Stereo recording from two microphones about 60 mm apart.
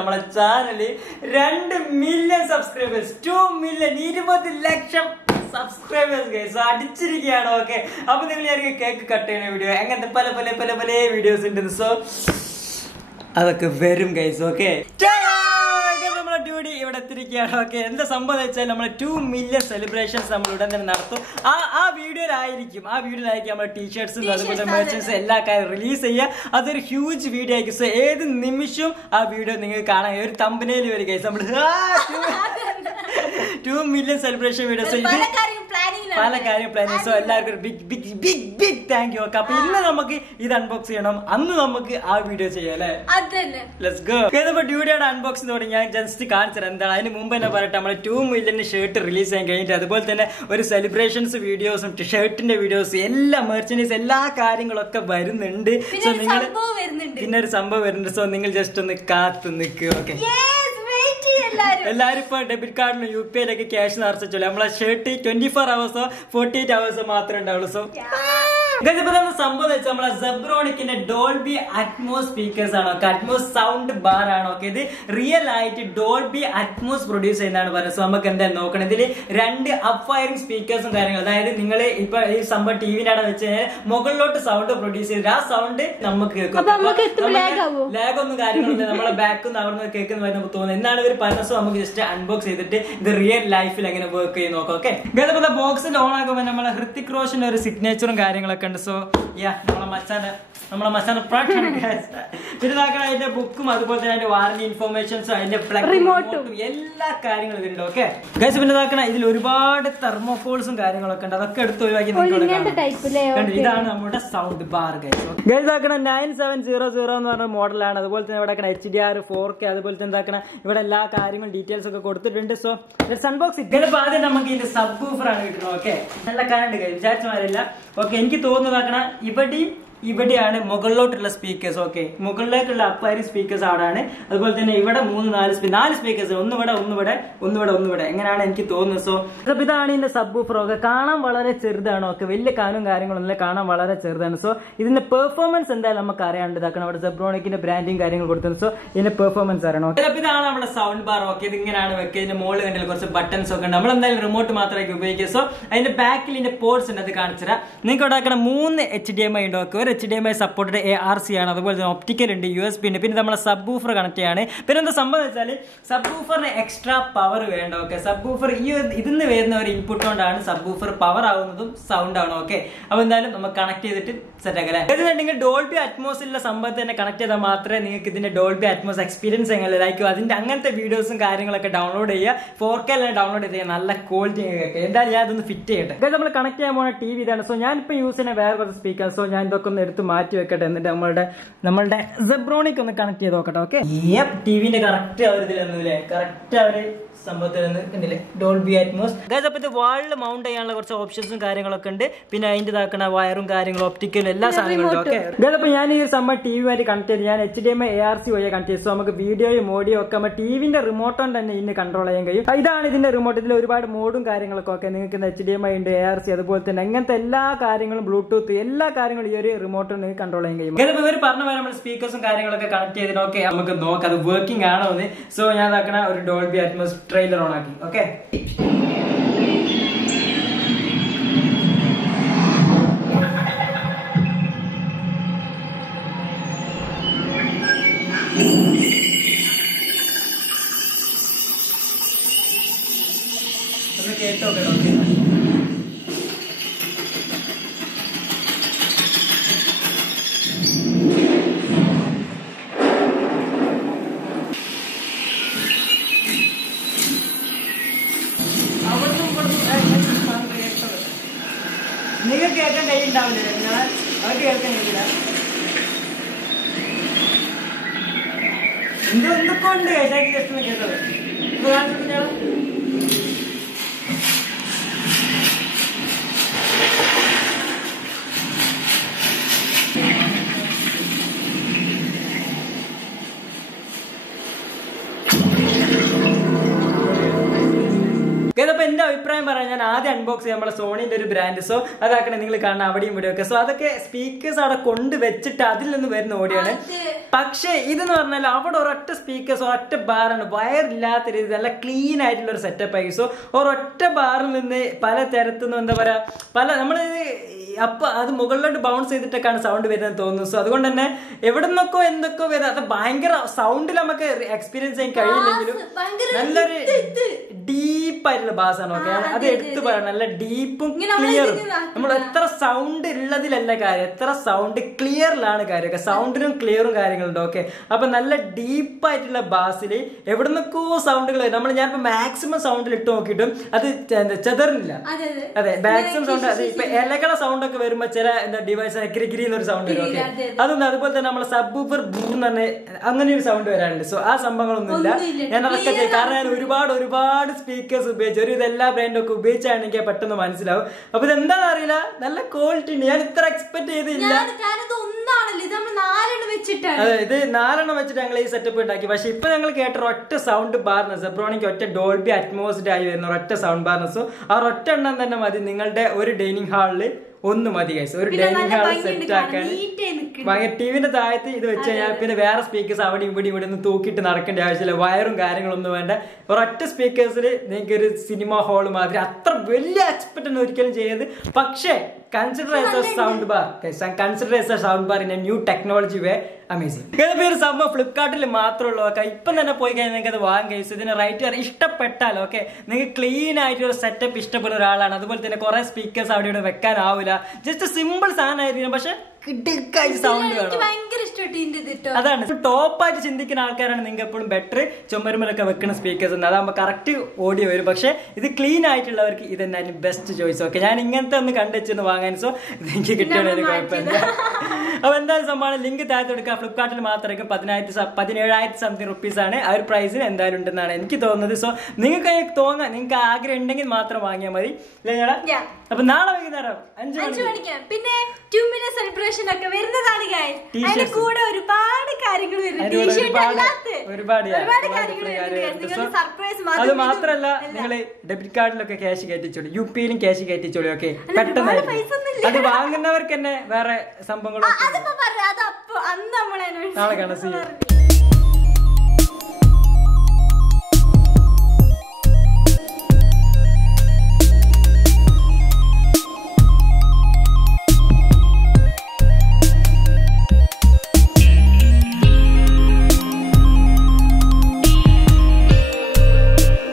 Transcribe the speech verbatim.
നമ്മളെ ചാനല് രണ്ട് million subscribers two million ഇരുപത് ലക്ഷം സബ്സ്ക്രൈബേഴ്സ് ഗൈസ് അടിച്ചിരിക്കുകയാണ്. ഓക്കെ, അപ്പൊ നിങ്ങൾ ആയിരിക്കും കേക്ക് കട്ട് ചെയ്യുന്ന വീഡിയോ അങ്ങനത്തെ പല പല പല പല വീഡിയോസ് ഉണ്ട്. സോ അതൊക്കെ വരും ഗൈസ്. ഓക്കെ, ഇവിടെ എത്തിരിക്കുകയാണ്. ഓക്കെ, എന്താ സംഭവം എന്ന് വെച്ചാൽ നമ്മൾ ടു മില്യൺ സെലിബ്രേഷൻസ് നമ്മൾ ഉടൻ തന്നെ നടത്തും. ആ ആ വീഡിയോയിലായിരിക്കും ആ വീഡിയോയിലായിരിക്കും നമ്മുടെ ടീഷർട്സും അതുപോലെ മെർച്ചൻസും എല്ലാ കാര്യം റിലീസ് ചെയ്യുക. അതൊരു ഹ്യൂജ് വീഡിയോ ആയിരിക്കും. സോ ഏത് നിമിഷവും ആ വീഡിയോ നിങ്ങൾക്ക് കാണാൻ ഒരു തമ്പനയിൽ വരും ഗൈസ്. നമ്മൾ ടു മില്യൺ സെലിബ്രേഷൻ വീഡിയോസ് ഇത് പല കാര്യം പ്ലാനിങ്. സോ എല്ലാവർക്കും big big big big thank you. Okay, അപ്പൊ ഇന്ന് നമുക്ക് ഇത് അൺബോക്സ് ചെയ്യണം, അന്ന് നമുക്ക് ആ വീഡിയോ ചെയ്യാം അല്ലേ? Let's go. ഇതിപ്പോ ഡ്യൂഡിയുടെ അൺബോക്സിംഗ് തുടങ്ങി. ഞാൻ ജസ്റ്റ് കാണിച്ചത് എന്താണ് അതിന് മുമ്പ് തന്നെ പറയട്ടെ, നമ്മൾ ടു മില്യൺ ഷർട്ട് റിലീസ് ചെയ്യാൻ കഴിഞ്ഞിട്ട് അതുപോലെ തന്നെ ഒരു സെലിബ്രേഷൻസ് വീഡിയോസും ഷർട്ടിന്റെ വീഡിയോസ് എല്ലാ മെർച്ചൻഡൈസ് എല്ലാ കാര്യങ്ങളൊക്കെ വരുന്നുണ്ട്. സോ നിങ്ങൾ പിന്നെ ഒരു സംഭവം വരുന്നുണ്ട്. സോ നിങ്ങൾ ജസ്റ്റ് ഒന്ന് കാത്തു നിൽക്കുക. ഓക്കെ, എല്ലാരും ഇപ്പൊ ഡെബിറ്റ് കാർഡിനും യു പി ഐയിലൊക്കെ ക്യാഷ് നിറച്ചോ. നമ്മളെ shirt twenty four അവേഴ്സോ forty eight അവേഴ്സോ മാത്രമേ ഉണ്ടാവുള്ളൂ. സോ സംഭവം വെച്ചാൽ നമ്മളെ സെബ്രോണിക്കിന്റെ ഡോൾബി അറ്റ്മോസ് സ്പീക്കേഴ്സ് ആണ്. ഓക്കെ, അറ്റ്മോസ് സൗണ്ട് ബാർ ആണ്. ഓക്കെ, ഇത് റിയൽ ആയിട്ട് ഡോൾബി അറ്റ്മോസ് പ്രൊഡ്യൂസ് ചെയ്യുന്നതാണ് പറയുന്നത്. സോ നമുക്ക് എന്തായാലും നോക്കണം. ഇതിൽ രണ്ട് അപ്പ് ഫയറിംഗ് സ്പീക്കേഴ്സും കാര്യങ്ങളും, അതായത് നിങ്ങൾ ഇപ്പൊ ഈ സംഭവം ടിവിന്റെ അവിടെ വെച്ച് കഴിഞ്ഞാൽ മുകളിലോട്ട് സൗണ്ട് പ്രൊഡ്യൂസ് ചെയ്തിട്ട് ആ സൗണ്ട് നമുക്ക് കേൾക്കും. ലാഗ് ഒന്നും കാര്യങ്ങളൊന്നും നമ്മളെ ബാക്കിൽ നിന്ന് അവിടെ നിന്ന് കേൾക്കുന്ന നമുക്ക് തോന്നുന്നത്. എന്നാണ് ഇവർ പറയുന്നത്. സോ നമുക്ക് ജസ്റ്റ് അൺബോക്സ് ചെയ്തിട്ട് ഇത് റിയൽ ലൈഫിൽ എങ്ങനെ വർക്ക് ചെയ്ത് നോക്കാം. ഓക്കെ, ഗതപ്പോ ബോക്സിൽ ഓൺ ആക്കുമ്പോൾ നമ്മളെ ഹൃത്തിക് റോഷന്റെ ഒരു സിഗ്നേച്ചറും കാര്യങ്ങളൊക്കെ. സോ യാ നമ്മളെ മച്ചാന നമ്മളെ മച്ചാന പ്രാക്ടീസ് പിന്നെ നോക്കണം. അതിന്റെ ബുക്കും അതുപോലെ തന്നെ അതിന്റെ വാറന്റി ഇൻഫോർമേഷൻസും അതിന്റെ റിമോട്ടും എല്ലാ കാര്യങ്ങളും ഇതിലുണ്ട്. ഓക്കെ ഗൈസ്, പിന്നെ നോക്കണം ഇതിൽ ഒരുപാട് തെർമോകോൾസും കാര്യങ്ങളൊക്കെ ഉണ്ട്. അതൊക്കെ എടുത്ത് ഒഴിവാക്കി ഇതാണ് നമ്മുടെ സൗണ്ട് ബാർ ഗൈസ്. ഗൈസ് നോക്കണം നയൻ സെവൻ സീറോ സീറോ എന്ന് പറഞ്ഞ മോഡലാണ്. അതുപോലെ തന്നെ ഇവിടെ H D R four K അതുപോലെ തന്നെ എന്താക്കണം ഇവിടെ എല്ലാ കാര്യങ്ങളും ഡീറ്റെയിൽസ് ഒക്കെ കൊടുത്തിട്ടുണ്ട്. So let's unbox it. ഇതിപ്പോ ആദ്യം നമുക്ക് ഇതിന്റെ സബ് വൂഫർ ആണ് കിട്ടുന്നത്. ഓക്കെ, നല്ല കറണ്ട് ഗൈസ് വിചാരിച്ച മാറില്ല. ഓക്കെ, എനിക്ക് തോന്നുന്നതാക്കണ ഇവിടെയും ഇവിടെയാണ് മുകളിലോട്ടുള്ള സ്പീക്കേഴ്സ്. ഓക്കെ, മുകളിലേക്കുള്ള അപ്പാരി സ്പീക്കേഴ്സ് അവിടെയാണ്. അതുപോലെ തന്നെ ഇവിടെ മൂന്ന് നാല് നാല് സ്പീക്കേഴ്സ്, ഒന്നിവിടെ ഒന്നിവിടെ ഒന്നിവിടെ ഒന്നിവിടെ എങ്ങനെയാണ് എനിക്ക് തോന്നുന്നത്. സോ അപ്പൊ ഇതാണ് ഇതിന്റെ സബ് വൂഫർ. ഓക്കെ, കാണാൻ വളരെ ചെറുതാണ്. ഓക്കെ, വലിയ കാനും കാര്യങ്ങളൊന്നുമില്ല, കാണാൻ വളരെ ചെറുതാണ്. സോ ഇതിന്റെ പെർഫോമൻസ് എന്തായാലും നമുക്ക് അറിയാണ്ട് ഇതാക്കണം. അവിടെ സെബ്രോണിക്കിന്റെ ബ്രാൻഡിങ് കാര്യങ്ങൾ കൊടുത്തത്. സോ ഇതിന്റെ പെർഫോമൻസ് അറിയണം. ഓക്കെ, അപ്പൊ ഇതാണ് നമ്മുടെ സൗണ്ട് ബാർ. ഓക്കെ, ഇത് ഇങ്ങനെയാണ് വെക്കുക. ഇതിന്റെ മുകളിൽ കണ്ടില്ല കുറച്ച് ബട്ടൺസ് ഒക്കെ ഉണ്ട്. നമ്മൾ എന്തായാലും റിമോട്ട് മാത്രമായിരിക്കും ഉപയോഗിക്കുക. സോ അതിന്റെ ബാക്കിൽ ഇതിന്റെ പോർട്സ് ഉണ്ട്, അത് കാണിച്ചുതരാം. നിങ്ങൾക്ക് ഉണ്ടാക്കണം മൂന്ന് എച്ച് ഡി എം ഐ ഉണ്ട്. Okay, H D M I supported A R C ആണ്. അതുപോലെ തന്നെ ഒപ്റ്റിക്കൽ ഉണ്ട്, യു എസ് പി ഉണ്ട്. പിന്നെ നമ്മളെ സബ് വൂഫർ കണക്ട് ചെയ്യാണ്. പിന്നെ എന്താ സംഭവം വെച്ചാൽ സബ് വൂഫറിന് എക്സ്ട്രാ പവർ വേണ്ട. ഓക്കെ, സബ് വൂഫർ ഈ ഇതിന്ന് വരുന്ന ഒരു ഇൻപുട്ട് കൊണ്ടാണ് സബ് വൂഫർ പവർ ആവുന്നതും സൗണ്ട് ആവണം. ഓക്കെ, അപ്പൊ എന്തായാലും നമുക്ക് കണക്ട് ചെയ്തിട്ട് സെറ്റ് ആക്കല്ലേ. നിങ്ങൾ ഡോൾബി അറ്റ്മോസിലുള്ള സംഭവം തന്നെ കണക്ട് ചെയ്താൽ മാത്രമേ നിങ്ങൾക്ക് ഇതിന്റെ ഡോൾബി അറ്റ്മോസ് എക്സ്പീരിയൻസ് എങ്ങനെ ലൈക്കും. അതിന്റെ അങ്ങനത്തെ വീഡിയോസും കാര്യങ്ങളൊക്കെ ഡൗൺലോഡ് ചെയ്യുക. ഫോർ കെ എല്ലാം ഡൗൺലോഡ് ചെയ്ത് നല്ല ക്വാളിറ്റി ഒക്കെ. എന്തായാലും ഞാൻ അതൊന്ന് ഫിറ്റ് ചെയ്യട്ടെ. നമ്മൾ കണക്ട് ചെയ്യാൻ പോകുന്ന ടി വി ഇതാണ്. സോ ഞാൻ ഇപ്പൊ യൂസ് ചെയ്യുന്ന വേറെ കുറച്ച് സ്പീക്കേഴ്സ്. സോ ഞാൻ ഇതൊക്കെ ഒന്ന് എടുത്ത് മാറ്റി വെക്കട്ടെ. എന്നിട്ട് നമ്മളുടെ നമ്മളുടെ സെബ്രോണിക് ഒന്ന് കണക്ട് ചെയ്ത് നോക്കട്ടെ. ഓക്കെ, ടിവിന്റെ കറക്റ്റ് അവർ ഇതിലൊന്നുമില്ലേ കറക്റ്റ് അവര് സംഭവത്തിൽ കണ്ടില്ലേ ഡോൾബി അറ്റ്മോസ്. അപ്പൊ ഇത് വാളിൽ മൗണ്ട് ചെയ്യാനുള്ള കുറച്ച് ഓപ്ഷൻസും കാര്യങ്ങളൊക്കെ ഉണ്ട്. പിന്നെ അതിന്റെ ഇതാക്കണ വയറും കാര്യങ്ങളും ഒപ്റ്റിക്കലും എല്ലാ സാധനങ്ങളും. ഓക്കെ, അപ്പൊ ഞാൻ ഈ ഒരു സംഭവം ടി വി ആയിട്ട് കണക്ട് ചെയ്ത് ഞാൻ H D M I A R C വഴി കണക്ട് ചെയ്തു. സോ നമുക്ക് വീഡിയോയും ഓഡിയോ ഒക്കെ നമ്മൾ ടിവിന്റെ റിമോട്ടോണ്ട് തന്നെ ഇതിന് കൺട്രോൾ ചെയ്യാൻ കഴിയും. ഇതാണ് ഇതിന്റെ റിമോട്ട്. ഇതിൽ ഒരുപാട് മോഡും കാര്യങ്ങളൊക്കെ. ഓക്കെ, നിങ്ങൾക്ക് എച്ച് ഡി എം ഐ ഉണ്ട്, എ ആർ സി അതുപോലെ തന്നെ അങ്ങനത്തെ എല്ലാ കാര്യങ്ങളും ബ്ലൂടൂത്ത് എല്ലാ കാര്യങ്ങളും ഈ ഒരു റിമോട്ട് നിങ്ങൾക്ക് കൺട്രോൾ ചെയ്യാൻ കഴിയും. ഇതിപ്പോ ഇവർ പറഞ്ഞ പോലെ നമ്മൾ സ്പീക്കേഴ്സും കാര്യങ്ങളൊക്കെ കണക്ട് ചെയ്തിട്ട് ഓക്കെ നമുക്ക് നോക്കാം അത് വർക്കിംഗ് ആണോ എന്ന്. സോ ഞാൻ ഇതാക്കണ ഒരു ഡോൾബി അറ്റ്മോസ് ട്രെയിലർ ഓൺ ആക്കി. ഓക്കെ, കേട്ടോ കേട്ടോ നിങ്ങൾക്ക് കേൾക്കാൻ കൈ ഉണ്ടാവില്ല, ഞാൻ അവർക്ക് കേൾക്കാൻ കഴിയില്ല. എന്തോ എന്തൊക്കെ ഉണ്ട് ഏതാക്കി ജസ്റ്റ് കേട്ടത്. ഇപ്പൊ കാണിച്ചിട്ട് ഞാൻ ഇതപ്പോൾ എൻ്റെ അഭിപ്രായം പറയാൻ ഞാൻ ആദ്യം അൺബോക്സ് ചെയ്യാൻ നമ്മളെ സോണിൻ്റെ ഒരു ബ്രാൻഡ്. സോ അതാക്കണേ നിങ്ങൾ കാണാം അവിടെയും ഇവിടെ ഒക്കെ. സോ അതൊക്കെ സ്പീക്കേഴ്സ് അവിടെ കൊണ്ട് വെച്ചിട്ട് അതിൽ നിന്ന് വരുന്ന ഓഡിയോയാണ്. പക്ഷേ ഇതെന്ന് പറഞ്ഞാൽ അവിടെ ഒരൊറ്റ സ്പീക്കേഴ്സ് ഒരൊറ്റ ബാറാണ്, വയറില്ലാത്ത രീതി നല്ല ക്ലീൻ ആയിട്ടുള്ള ഒരു സെറ്റപ്പ് ആയി. സോ ഒരൊറ്റ ബാറിൽ നിന്ന് പല തരത്തുനിന്നും എന്താ പറയുക പല നമ്മൾ അപ്പൊ അത് മുകളിലോട്ട് ബൗൺസ് ചെയ്തിട്ടൊക്കെയാണ് സൗണ്ട് വരുന്നത് തോന്നുന്നു. സോ അതുകൊണ്ട് തന്നെ എവിടെ നിന്നൊക്കെ എന്തൊക്കെ വരുന്നത് അത് ഭയങ്കര സൗണ്ടിൽ നമുക്ക് എക്സ്പീരിയൻസ് ചെയ്യാൻ കഴിയില്ലെങ്കിലും നല്ലൊരു ഡീപ്പ് ആയിട്ടുള്ള ബാസാണ്. ഓക്കെ, അത് എടുത്തു പറയണം, നല്ല ഡീപ്പും ക്ലിയറും. നമ്മൾ എത്ര സൗണ്ട് ഉള്ളതിലല്ല കാര്യം, എത്ര സൗണ്ട് ക്ലിയറിലാണ് കാര്യമൊക്കെ. സൗണ്ടിനും ക്ലിയറും കാര്യങ്ങളുണ്ട്. ഓക്കെ, അപ്പൊ നല്ല ഡീപ്പായിട്ടുള്ള ബാസിൽ എവിടെ നിന്നൊക്കെ സൗണ്ടുകൾ നമ്മൾ ഞാനിപ്പോ മാക്സിമം സൗണ്ടിൽ ഇട്ട് നോക്കിയിട്ടും അത് ചെതറില്ല. അതെ, മാക്സിമം സൗണ്ട് അത് ഇപ്പൊ ഇലകളെ സൗണ്ട് ഒക്കെ വരുമ്പോ ചില എന്താ ഡിവൈസ് കിരികിരി എന്നൊരു സൗണ്ട് വരും. ഓക്കെ, അതൊന്നും അതുപോലെ തന്നെ നമ്മളെ സബ് ഊഫർ തന്നെ അങ്ങനെ ഒരു സൗണ്ട് വരാറുണ്ട്. സോ ആ സംഭവങ്ങളൊന്നും ഇല്ല. ഞാൻ അതൊക്കെ ചെയ്യും, കാരണം ഞാൻ ഒരുപാട് ഒരുപാട് സ്പീക്കേഴ്സ് ഉപയോഗിച്ചു, ഒരു ഇതെല്ലാ ബ്രാൻഡും ഒക്കെ ഉപയോഗിച്ചാണെങ്കിൽ പെട്ടെന്ന് മനസ്സിലാവും. അപ്പൊ ഇതെന്താണെന്ന് അറിയില്ല, നല്ല ക്വാളിറ്റി ഉണ്ട്. ഞാൻ ഇത്ര എക്സ്പെക്ട് ചെയ്തില്ല. അതെ, ഇത് നാലെണ്ണം വെച്ചിട്ട് ഞങ്ങൾ ഈ സെറ്റപ്പ് ഉണ്ടാക്കി. പക്ഷെ ഇപ്പൊ ഞങ്ങൾ കേട്ട ഒറ്റ സൗണ്ട് ബാർനെസ് സെബ്രോണിക്ക് ഒറ്റ ഡോൾബി അറ്റ്മോസ്ഡ് ആയി വരുന്ന ഒറ്റ സൗണ്ട് ബാർനെസ്സും ആ ഒറ്റ എണ്ണം തന്നെ മതി നിങ്ങളുടെ ഒരു ഡൈനിങ് ഹാളില്. ഒന്ന് മതി ഗൈസ്, ഒരു ഡൈനിങ് ഹാൾ സെറ്റ് ആക്കാൻ. ടിവിന്റെ താഴത്ത് ഇത് വെച്ച് കഴിഞ്ഞാൽ പിന്നെ വേറെ സ്പീക്കേഴ്സ് അവിടെ ഇവിടെ ഇവിടെ നിന്ന് തൂക്കിയിട്ട് നടക്കേണ്ട ആവശ്യമില്ല. വയറും കാര്യങ്ങളൊന്നും വേണ്ട. ഒരൊറ്റ സ്പീക്കേഴ്സിൽ നിങ്ങൾക്ക് ഒരു സിനിമ ഹാൾ മാതിരി അത്ര വലിയ എക്സ്പെക്ട് ഒരിക്കലും ചെയ്യരുത്. പക്ഷേ consider as A sound bar, consider as A sound bar in A new technology way. Amazing. ഇതൊക്കെ ഒരു സംഭവം ഫ്ലിപ്കാർട്ടിൽ മാത്രമുള്ളൂ. ഓക്കെ, ഇപ്പം തന്നെ പോയി കഴിഞ്ഞാൽ നിങ്ങൾക്ക് അത് വാങ്ങാം ഗൈസ്. ഇതിന് റൈറ്റ് ഇഷ്ടപ്പെട്ടാൽ ഓക്കെ, നിങ്ങൾക്ക് ക്ലീൻ ആയിട്ട് ഒരു സെറ്റപ്പ് ഇഷ്ടപ്പെടുന്ന ഒരാളാണ്, അതുപോലെ തന്നെ കുറെ സ്പീക്കേഴ്സ് അവിടെ ഇവിടെ വെക്കാനാവില്ല, ജസ്റ്റ് സിമ്പിൾ സാധനമായിരിക്കും പക്ഷെ സൗണ്ട് അതാണ്. ടോപ്പായിട്ട് ചിന്തിക്കുന്ന ആൾക്കാരാണ് നിങ്ങൾക്ക് എപ്പോഴും ബെറ്റർ ചുമരുമലൊക്കെ വെക്കുന്ന സ്പീക്കേഴ്സ് ഉണ്ട്, അതാകുമ്പോൾ കറക്റ്റ് ഓഡിയോ വരും. പക്ഷെ ഇത് ക്ലീൻ ആയിട്ടുള്ളവർക്ക് ഇത് എന്നാലും ബെസ്റ്റ് ചോയ്സ്. ഓക്കെ, ഞാൻ ഇങ്ങനത്തെ ഒന്ന് കണ്ടുവെച്ചൊന്ന് വാങ്ങാൻ. സോ എനിക്ക് കിട്ടിയതിന് കുഴപ്പമില്ല. അപ്പൊ എന്തായാലും സംഭവം ലിങ്ക് താഴത്ത് എടുക്കുക. ഫ്ലിപ്കാർട്ടിൽ മാത്രമായിരിക്കും പതിനായിരത്തി പതിനേഴായിരത്തി സംതിങ് റുപ്പീസ് ആണ്. ആ ഒരു പ്രൈസിന് എന്തായാലും ഉണ്ടെന്നാണ് എനിക്ക് തോന്നുന്നത്. സോ നിങ്ങൾക്ക് തോന്നാം, നിങ്ങൾക്ക് ആഗ്രഹം ഉണ്ടെങ്കിൽ മാത്രം വാങ്ങിയാൽ മതി. അപ്പൊ നാളെ വൈകുന്നേരം അഞ്ചു മണിക്ക് പിന്നെ ടു മിനിറ്റ് സെലിബ്രേഷൻ ഒക്കെ വരുന്നതാണ് ഗൈസ്. അതിന്റെ കൂടെ ഒരുപാട് കാര്യങ്ങൾ ഒരുപാട് സർപ്രൈസ്. അത് മാത്രല്ല നിങ്ങൾ debit കാർഡിലൊക്കെ cash കയറ്റിച്ചോളൂ, U പിയിലും cash കയറ്റിച്ചോളൂ. Okay, പെട്ടെന്ന് അത് വാങ്ങുന്നവർക്ക് തന്നെ വേറെ സംഭവങ്ങളും നാളെ കാണാം.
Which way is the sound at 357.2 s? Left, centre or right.
Centre.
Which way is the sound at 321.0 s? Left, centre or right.
Left.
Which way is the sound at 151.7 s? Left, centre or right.
Left.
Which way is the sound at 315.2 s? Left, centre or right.
Left.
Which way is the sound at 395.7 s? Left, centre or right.
Left.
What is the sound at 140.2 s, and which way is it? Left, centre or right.
A woman's voice, left.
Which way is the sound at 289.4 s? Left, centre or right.
Centre.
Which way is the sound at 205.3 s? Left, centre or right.
Left.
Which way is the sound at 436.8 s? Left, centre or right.
Right.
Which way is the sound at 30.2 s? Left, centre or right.
Left.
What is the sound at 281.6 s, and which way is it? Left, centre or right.
Vehicle, left.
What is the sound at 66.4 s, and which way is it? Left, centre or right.
A man's voice, left.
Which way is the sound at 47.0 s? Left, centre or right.
Left.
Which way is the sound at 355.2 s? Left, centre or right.
Left.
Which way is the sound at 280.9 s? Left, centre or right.
Right.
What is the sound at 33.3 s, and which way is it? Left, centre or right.
Speech, right.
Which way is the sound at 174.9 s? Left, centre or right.
Left.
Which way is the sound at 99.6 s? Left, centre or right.
Left.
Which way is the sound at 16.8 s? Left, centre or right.
Right.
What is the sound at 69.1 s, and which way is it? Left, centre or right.
Speech, centre.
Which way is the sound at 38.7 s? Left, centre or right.
Left.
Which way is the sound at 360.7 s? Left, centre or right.
Centre.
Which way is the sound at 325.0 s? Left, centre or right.
Centre.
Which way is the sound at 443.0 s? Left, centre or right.
Right.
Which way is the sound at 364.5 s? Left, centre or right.
Centre.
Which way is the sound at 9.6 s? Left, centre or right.
Left.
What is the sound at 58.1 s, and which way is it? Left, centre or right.
A man's voice, left.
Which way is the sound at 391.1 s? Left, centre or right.
Left.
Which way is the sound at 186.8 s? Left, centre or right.
Left.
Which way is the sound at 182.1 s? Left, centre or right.
Left.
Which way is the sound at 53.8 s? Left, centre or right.
Left.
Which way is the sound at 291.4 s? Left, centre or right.
Right.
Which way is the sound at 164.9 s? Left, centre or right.
Left.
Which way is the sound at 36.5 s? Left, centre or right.
Left.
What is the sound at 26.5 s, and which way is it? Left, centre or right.
A man's voice, right.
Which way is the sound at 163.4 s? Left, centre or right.
Left.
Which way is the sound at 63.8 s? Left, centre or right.
Right.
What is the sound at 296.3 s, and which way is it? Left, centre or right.
A woman's voice, left.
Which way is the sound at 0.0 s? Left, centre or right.
Left.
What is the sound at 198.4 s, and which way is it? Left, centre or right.
Speech, left.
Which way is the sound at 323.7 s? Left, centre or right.
Centre.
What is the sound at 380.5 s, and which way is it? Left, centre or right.
A man's voice, centre.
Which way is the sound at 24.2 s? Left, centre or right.
Left.